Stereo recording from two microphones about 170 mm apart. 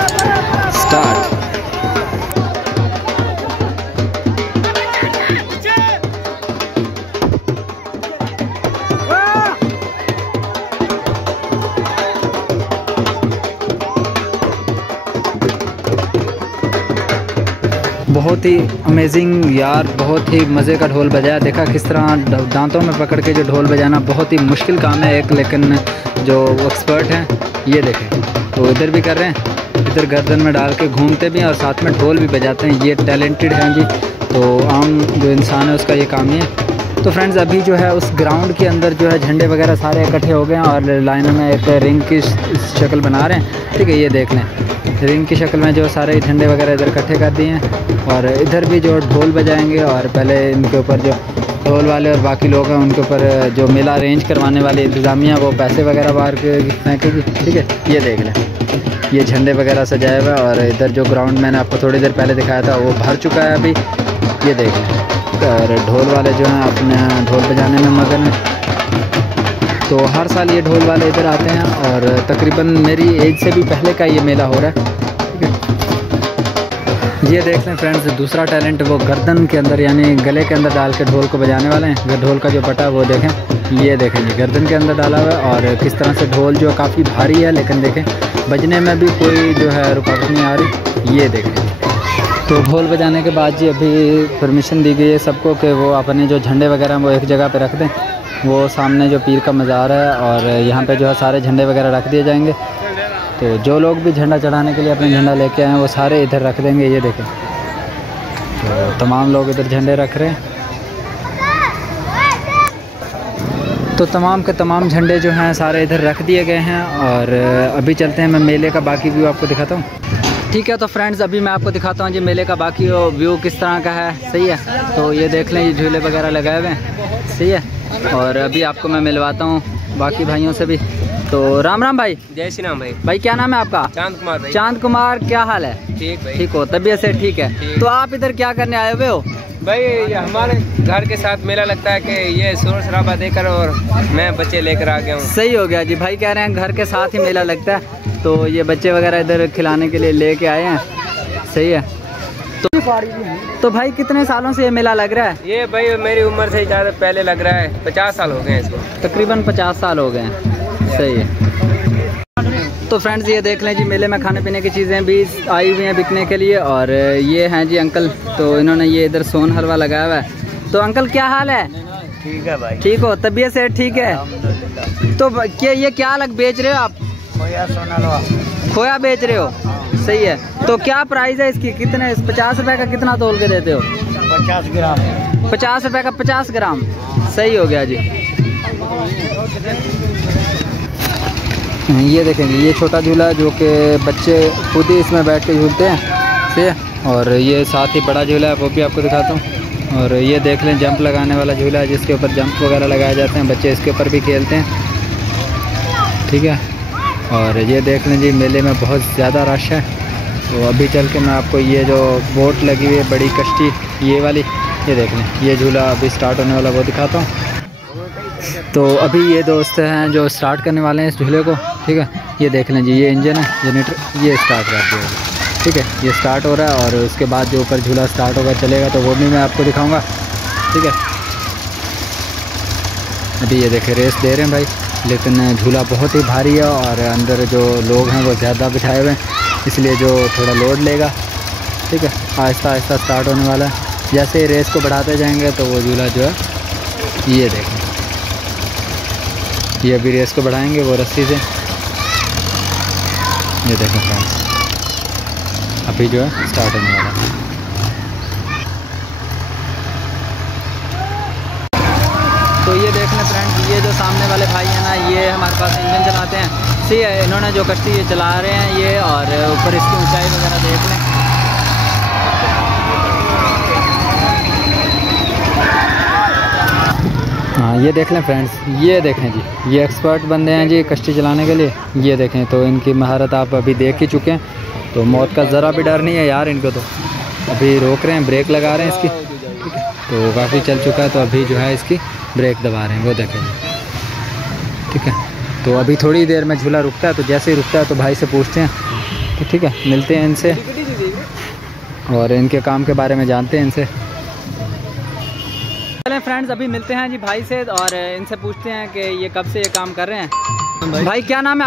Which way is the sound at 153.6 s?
15° left (ahead or behind).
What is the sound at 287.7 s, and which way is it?
Speech, centre (ahead or behind).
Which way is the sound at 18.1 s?
Centre (ahead or behind).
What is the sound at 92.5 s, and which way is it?
Speech, centre (ahead or behind).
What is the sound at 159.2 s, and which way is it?
Speech, 10° left (ahead or behind).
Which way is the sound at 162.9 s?
5° left (ahead or behind).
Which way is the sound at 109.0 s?
Centre (ahead or behind).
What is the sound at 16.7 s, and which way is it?
Music, 5° left (ahead or behind).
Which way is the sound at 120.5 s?
Centre (ahead or behind).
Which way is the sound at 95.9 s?
Centre (ahead or behind).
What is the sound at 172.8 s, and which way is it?
Speech, 10° left (ahead or behind).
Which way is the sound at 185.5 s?
10° left (ahead or behind).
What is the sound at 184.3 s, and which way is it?
A child's voice, 45° left (ahead or behind).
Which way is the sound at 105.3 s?
Centre (ahead or behind).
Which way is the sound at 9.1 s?
15° left (ahead or behind).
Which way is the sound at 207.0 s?
Centre (ahead or behind).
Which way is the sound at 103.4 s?
Centre (ahead or behind).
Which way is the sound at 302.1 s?
Centre (ahead or behind).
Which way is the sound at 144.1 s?
10° right (ahead or behind).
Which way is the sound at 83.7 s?
Centre (ahead or behind).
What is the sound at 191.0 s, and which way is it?
Vehicle, centre (ahead or behind).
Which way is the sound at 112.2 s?
Centre (ahead or behind).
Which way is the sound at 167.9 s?
Centre (ahead or behind).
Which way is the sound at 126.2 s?
5° right (ahead or behind).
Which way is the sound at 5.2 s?
90° right.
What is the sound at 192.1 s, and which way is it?
Speech, centre (ahead or behind).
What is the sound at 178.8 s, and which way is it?
Speech, 5° left (ahead or behind).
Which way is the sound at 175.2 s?
10° right (ahead or behind).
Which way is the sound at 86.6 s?
5° right (ahead or behind).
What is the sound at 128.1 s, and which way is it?
Speech, 5° left (ahead or behind).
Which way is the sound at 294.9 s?
Centre (ahead or behind).